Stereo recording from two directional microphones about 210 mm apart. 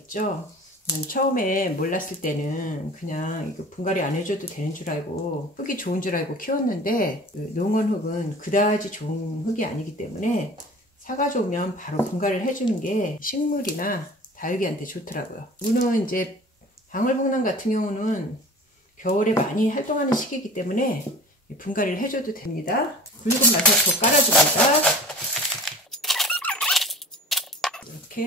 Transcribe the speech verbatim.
있죠. 처음에 몰랐을 때는 그냥 이거 분갈이 안 해줘도 되는 줄 알고 흙이 좋은 줄 알고 키웠는데 그 농원흙은 그다지 좋은 흙이 아니기 때문에 사가지고 오면 바로 분갈이를 해주는 게 식물이나 다육이한테 좋더라고요. 우는 이제 방울복랑 같은 경우는 겨울에 많이 활동하는 시기이기 때문에 분갈이를 해줘도 됩니다. 굵은 마사토 깔아줍니다. 이렇게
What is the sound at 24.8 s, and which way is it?
Squeak, 5° left (ahead or behind).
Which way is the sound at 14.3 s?
40° left (ahead or behind).